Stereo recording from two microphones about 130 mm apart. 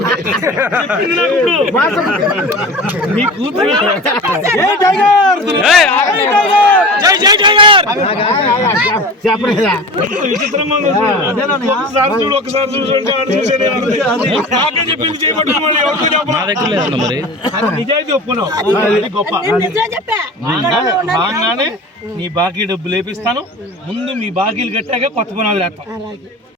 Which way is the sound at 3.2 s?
5° left (ahead or behind).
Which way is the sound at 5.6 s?
Centre (ahead or behind).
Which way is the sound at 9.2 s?
Centre (ahead or behind).